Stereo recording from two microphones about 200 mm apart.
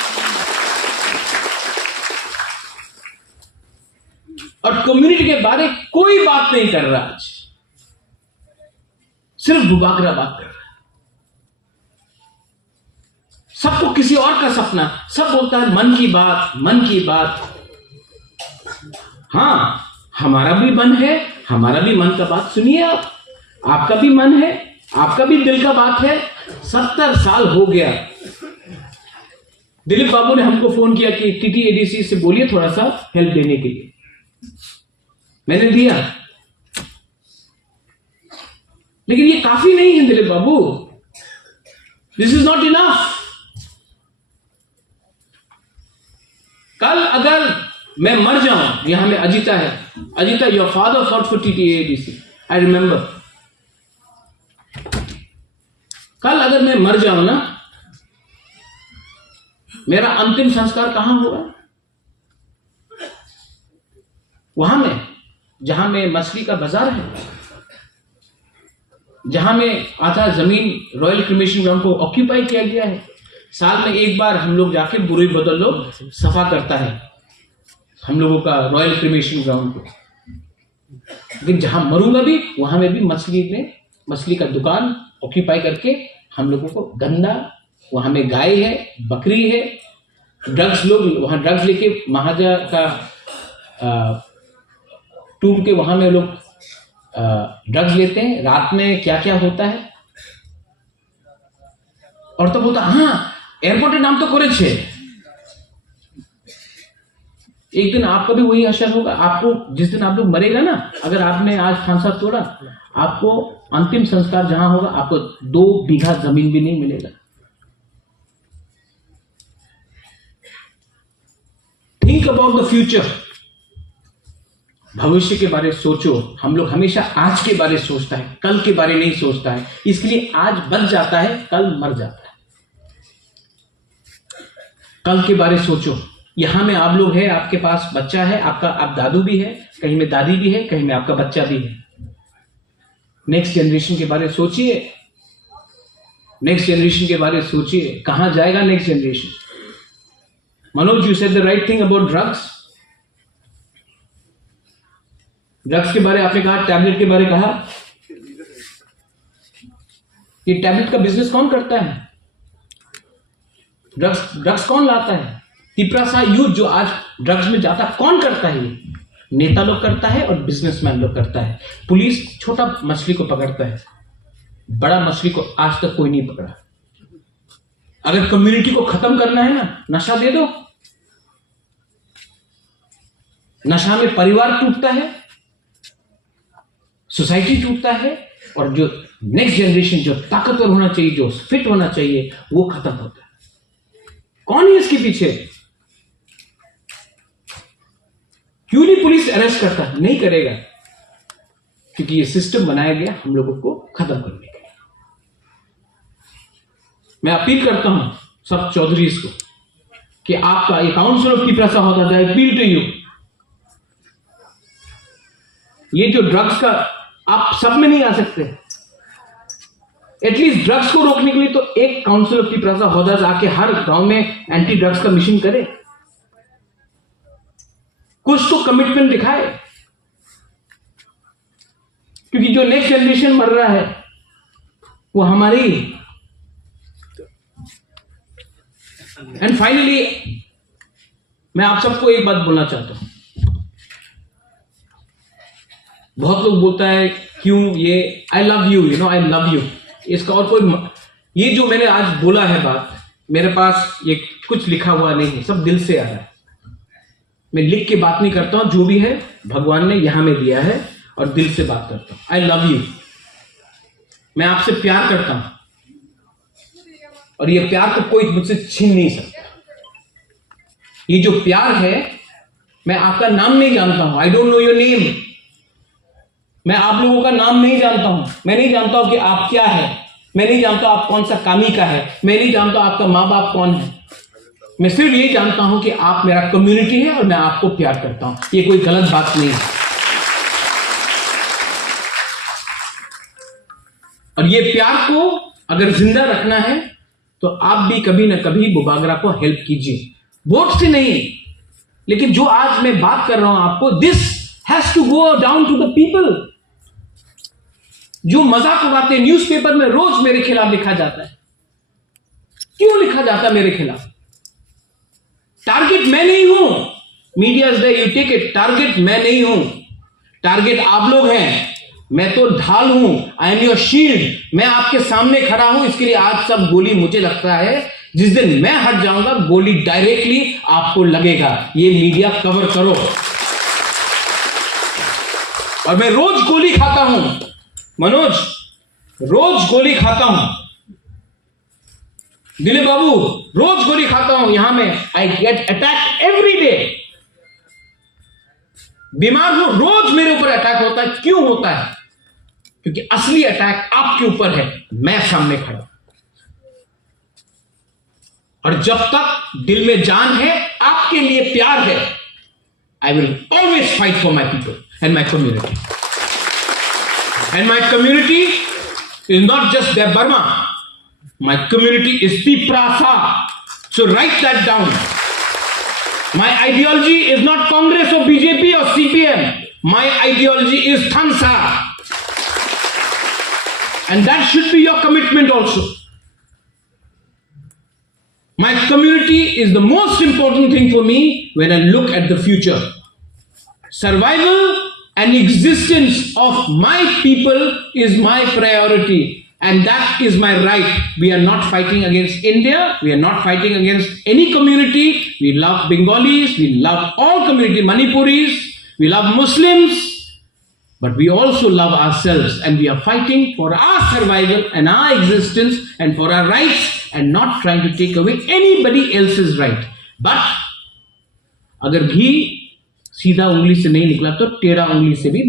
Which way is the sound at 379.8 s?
55° left (ahead or behind).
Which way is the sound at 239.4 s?
55° left (ahead or behind).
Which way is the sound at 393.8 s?
60° left (ahead or behind).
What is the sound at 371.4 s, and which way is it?
A man's voice, 60° left (ahead or behind).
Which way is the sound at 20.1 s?
55° left (ahead or behind).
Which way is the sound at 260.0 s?
55° left (ahead or behind).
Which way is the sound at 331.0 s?
55° left (ahead or behind).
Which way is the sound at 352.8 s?
60° left (ahead or behind).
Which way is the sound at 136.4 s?
60° left (ahead or behind).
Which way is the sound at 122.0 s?
60° left (ahead or behind).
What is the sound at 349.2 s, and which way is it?
A man's voice, 60° left (ahead or behind).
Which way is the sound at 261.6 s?
55° left (ahead or behind).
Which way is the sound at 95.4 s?
60° left (ahead or behind).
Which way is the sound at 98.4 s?
60° left (ahead or behind).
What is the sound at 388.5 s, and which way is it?
A man's voice, 60° left (ahead or behind).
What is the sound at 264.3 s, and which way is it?
A man's voice, 55° left (ahead or behind).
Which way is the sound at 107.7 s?
60° left (ahead or behind).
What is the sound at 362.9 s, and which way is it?
A man's voice, 60° left (ahead or behind).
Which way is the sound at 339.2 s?
55° left (ahead or behind).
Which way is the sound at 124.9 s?
60° left (ahead or behind).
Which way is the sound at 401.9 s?
60° left (ahead or behind).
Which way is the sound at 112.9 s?
55° left (ahead or behind).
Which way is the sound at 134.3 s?
55° right (ahead or behind).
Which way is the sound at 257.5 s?
55° left (ahead or behind).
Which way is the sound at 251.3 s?
55° left (ahead or behind).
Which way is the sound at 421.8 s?
60° left (ahead or behind).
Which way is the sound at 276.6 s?
55° left (ahead or behind).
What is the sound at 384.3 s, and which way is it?
A man's voice, 60° left (ahead or behind).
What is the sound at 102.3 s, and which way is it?
Speech, 55° left (ahead or behind).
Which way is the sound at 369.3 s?
60° left (ahead or behind).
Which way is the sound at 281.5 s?
55° left (ahead or behind).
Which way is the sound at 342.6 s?
60° left (ahead or behind).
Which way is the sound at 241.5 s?
55° left (ahead or behind).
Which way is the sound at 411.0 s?
60° left (ahead or behind).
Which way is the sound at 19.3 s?
55° left (ahead or behind).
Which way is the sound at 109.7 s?
55° left (ahead or behind).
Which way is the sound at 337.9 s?
55° left (ahead or behind).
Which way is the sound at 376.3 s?
60° left (ahead or behind).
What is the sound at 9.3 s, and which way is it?
Speech, 60° left (ahead or behind).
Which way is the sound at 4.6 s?
55° left (ahead or behind).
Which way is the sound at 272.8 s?
55° left (ahead or behind).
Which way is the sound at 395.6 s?
60° left (ahead or behind).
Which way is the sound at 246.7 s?
55° left (ahead or behind).